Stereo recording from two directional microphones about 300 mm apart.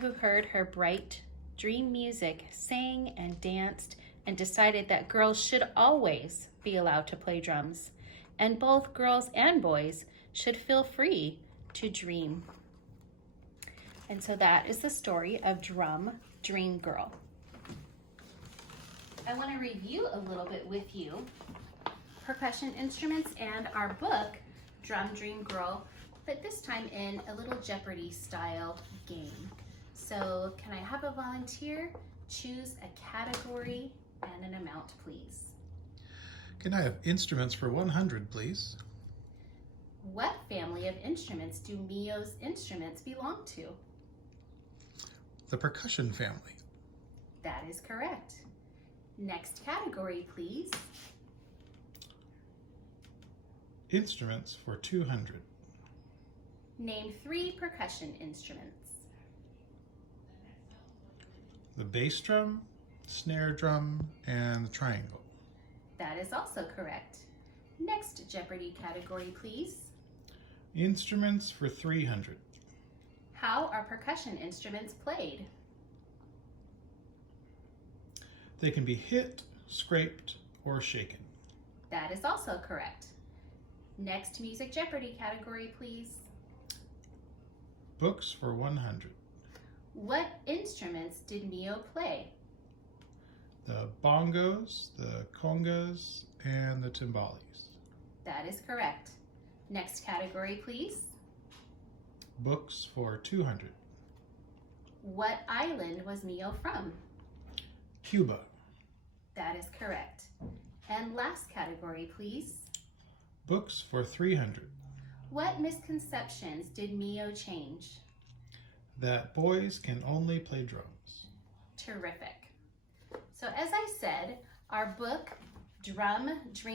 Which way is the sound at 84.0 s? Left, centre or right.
Centre.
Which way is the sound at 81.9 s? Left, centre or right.
Centre.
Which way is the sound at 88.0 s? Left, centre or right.
Right.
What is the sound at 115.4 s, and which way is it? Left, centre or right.
A woman's voice, centre.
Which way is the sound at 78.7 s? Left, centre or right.
Right.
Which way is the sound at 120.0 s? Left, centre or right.
Right.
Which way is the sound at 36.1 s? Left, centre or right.
Centre.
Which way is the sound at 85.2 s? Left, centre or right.
Centre.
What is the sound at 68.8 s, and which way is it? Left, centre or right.
A woman's voice, centre.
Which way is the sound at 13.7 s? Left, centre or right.
Right.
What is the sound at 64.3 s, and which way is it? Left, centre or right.
A woman's voice, centre.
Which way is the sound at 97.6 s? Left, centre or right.
Right.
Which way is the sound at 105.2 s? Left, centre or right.
Centre.